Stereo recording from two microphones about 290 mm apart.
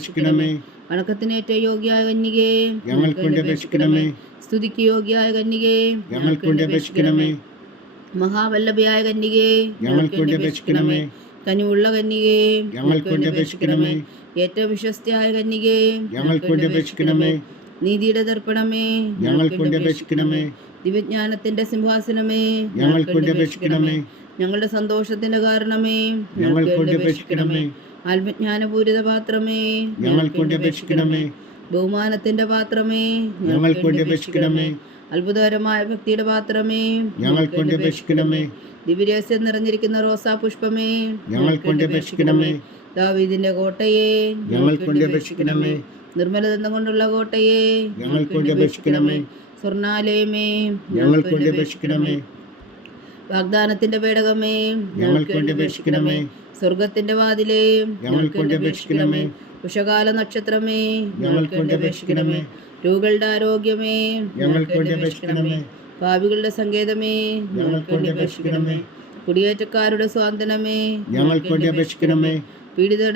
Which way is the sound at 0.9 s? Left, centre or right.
Right.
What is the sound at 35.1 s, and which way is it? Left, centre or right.
Speech, right.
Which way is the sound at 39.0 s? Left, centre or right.
Right.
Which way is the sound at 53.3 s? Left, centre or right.
Right.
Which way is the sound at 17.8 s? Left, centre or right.
Right.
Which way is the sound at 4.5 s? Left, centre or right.
Right.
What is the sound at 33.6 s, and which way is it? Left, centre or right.
A man's voice, left.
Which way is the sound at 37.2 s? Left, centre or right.
Left.